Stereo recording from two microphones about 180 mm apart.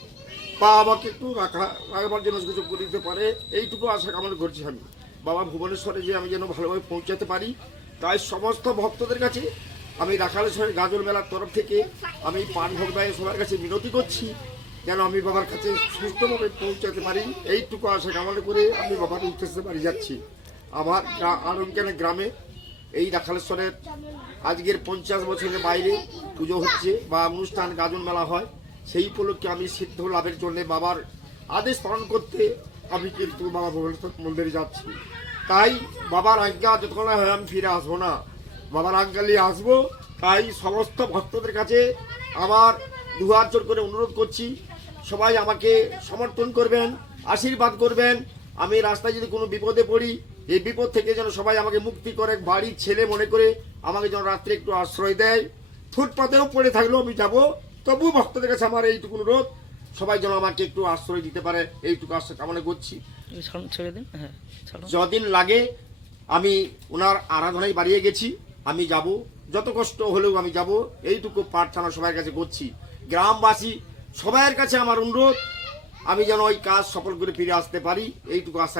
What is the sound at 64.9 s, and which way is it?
A man's voice, 30° right (ahead or behind).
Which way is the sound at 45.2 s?
20° right (ahead or behind).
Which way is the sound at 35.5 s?
15° right (ahead or behind).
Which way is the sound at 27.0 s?
15° right (ahead or behind).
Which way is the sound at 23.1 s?
15° right (ahead or behind).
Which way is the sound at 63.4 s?
5° right (ahead or behind).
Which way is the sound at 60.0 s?
25° right (ahead or behind).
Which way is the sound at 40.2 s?
15° right (ahead or behind).